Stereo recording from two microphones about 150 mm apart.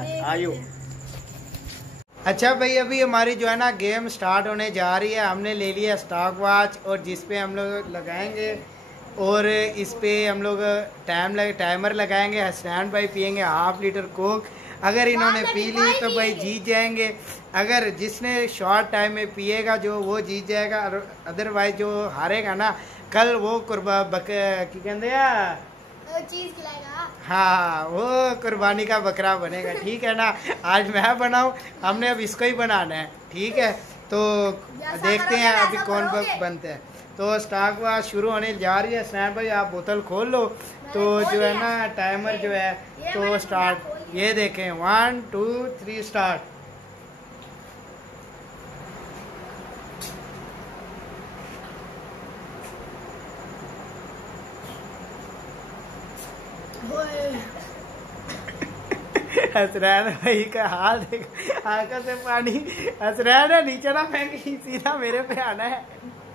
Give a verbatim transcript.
आयु। अच्छा भाई, अभी हमारी जो है ना गेम स्टार्ट होने जा रही है। हमने ले लिया स्टॉक वॉच और जिस पे हम लोग लगाएंगे और इस पे हम लोग टाइम लगे टाइमर लगाएंगे। हसनैन भाई पियेंगे हाफ लीटर कोक। अगर इन्होंने पी ली तो भाई जीत जाएंगे। अगर जिसने शॉर्ट टाइम में पिएगा जो वो जीत जाएगा। अदरवाइज जो हारेगा ना कल वो कुर्बा बक की कहते हैं चीज खिलाएगा। हाँ, वो कुर्बानी का बकरा बनेगा। ठीक है ना, आज मैं बनाऊँ, हमने अब इसको ही बनाना है। ठीक है, तो देखते हैं अभी कौन बनते हैं। तो स्टॉक वॉच शुरू होने जा रही है। स्नैप भाई आप बोतल खोल लो तो जो है ना टाइमर जो है तो स्टार्ट। ये देखें, वन टू थ्री स्टार्ट। हसरैन भाई का हाल देख, आंखों से पानी। हसरैन नीचे ना फेंक, सीधा मेरे पे आना है।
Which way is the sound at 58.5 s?
15° right (ahead or behind).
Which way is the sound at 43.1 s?
10° left (ahead or behind).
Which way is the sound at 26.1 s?
25° left (ahead or behind).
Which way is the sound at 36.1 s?
20° left (ahead or behind).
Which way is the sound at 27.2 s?
5° right (ahead or behind).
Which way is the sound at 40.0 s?
10° right (ahead or behind).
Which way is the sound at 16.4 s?
10° right (ahead or behind).